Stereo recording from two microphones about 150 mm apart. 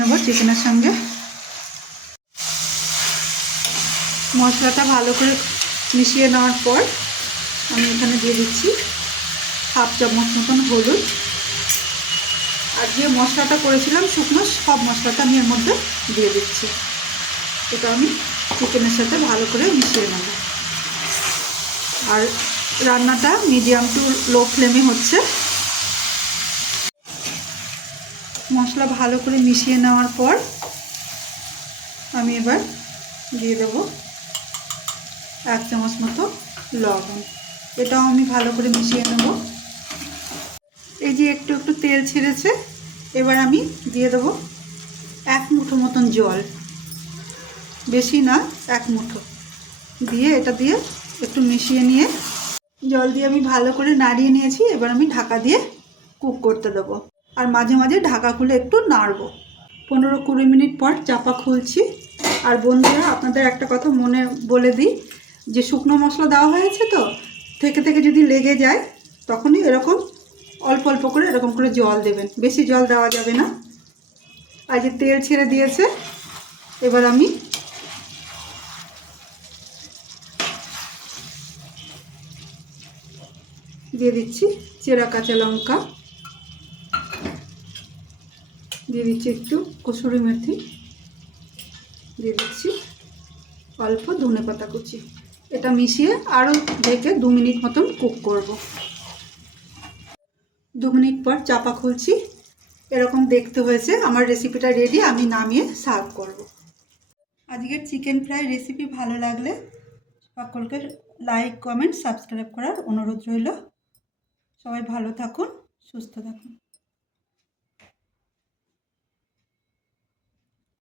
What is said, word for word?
নেব চিকেনের সঙ্গে। মশলাটা ভালো করে মিশিয়ে নেওয়ার পর আমি এখানে দিয়ে দিচ্ছি হাফ চামচ মতন হলুদ, আর যে মশলাটা করেছিলাম শুকনো সব মশলাটা আমি এর মধ্যে দিয়ে দিচ্ছি। এটা আমি চিকেনের সাথে ভালো করে মিশিয়ে নেব। আর রান্নাটা মিডিয়াম টু লো ফ্লেমে হচ্ছে। মশলা ভালো করে মিশিয়ে নেওয়ার পর আমি এবার দিয়ে দেব এক চামচ মতো লবণ। এটাও আমি ভালো করে মিশিয়ে নেব। এই যে একটু একটু তেল ছেড়েছে, এবার আমি দিয়ে দেব এক মুঠো মতন জল, বেশি না এক মুঠো দিয়ে এটা দিয়ে একটু মিশিয়ে নিয়ে জল দিয়ে আমি ভালো করে নাড়িয়ে নিয়েছি। এবার আমি ঢাকা দিয়ে কুক করতে দেবো, আর মাঝে মাঝে ঢাকা খুলে একটু নাড়বো। পনেরো কুড়ি মিনিট পর চাপা খুলছি। আর বন্ধুরা, আপনাদের একটা কথা মনে বলে দিই, যে শুকনো মশলা দেওয়া হয়েছে তো থেকে থেকে যদি লেগে যায় তখনই এরকম অল্প অল্প করে এরকম করে জল দেবেন, বেশি জল দেওয়া যাবে না। আর যে তেল ছেড়ে দিয়েছে, এবার আমি দিয়ে দিচ্ছি চেরা কাঁচা লঙ্কা, দিয়ে দিচ্ছি একটু কসুরি মেথি, দিয়ে দিচ্ছি অল্প ধনে পাতা কুচি। এটা মিশিয়ে আরও ঢেকে দু মিনিট মতন কুক করব। দু মিনিট পর চাপা খুলছি। এরকম দেখতে হয়েছে। আমার রেসিপিটা রেডি, আমি নামিয়ে সার্ভ করব। আজকের চিকেন ফ্রাই রেসিপি ভালো লাগলে সকলকে লাইক, কমেন্ট, সাবস্ক্রাইব করার অনুরোধ রইল। সবাই ভালো থাকুন, সুস্থ থাকুন।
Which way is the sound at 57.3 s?
75° right (ahead or behind).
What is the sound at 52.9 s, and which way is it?
A woman's voice, 90° right.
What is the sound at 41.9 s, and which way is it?
A woman's voice, 90° right.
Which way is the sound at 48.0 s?
90° right.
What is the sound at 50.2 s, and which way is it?
A woman's voice, 90° right.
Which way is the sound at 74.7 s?
90° right.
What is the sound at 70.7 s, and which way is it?
A woman's voice, 90° right.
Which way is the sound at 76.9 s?
90° right.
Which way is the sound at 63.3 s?
90° right.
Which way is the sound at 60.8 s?
90° right.